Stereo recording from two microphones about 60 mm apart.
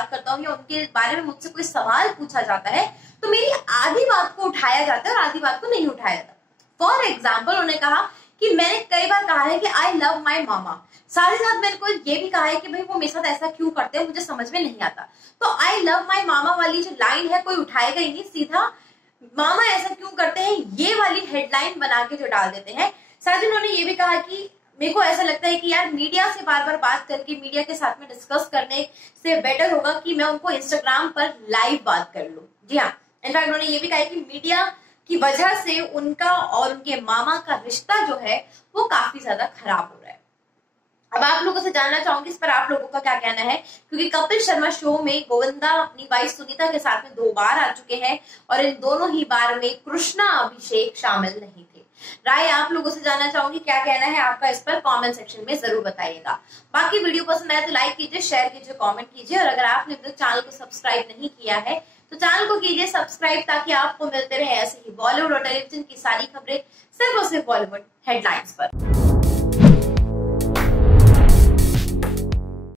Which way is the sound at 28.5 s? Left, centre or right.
Left.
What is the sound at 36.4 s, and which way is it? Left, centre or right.
A woman's voice, left.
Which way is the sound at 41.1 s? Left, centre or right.
Left.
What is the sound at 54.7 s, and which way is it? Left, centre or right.
A woman's voice, left.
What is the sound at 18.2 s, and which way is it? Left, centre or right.
A woman's voice, left.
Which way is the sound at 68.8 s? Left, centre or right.
Centre.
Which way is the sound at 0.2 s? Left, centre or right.
Left.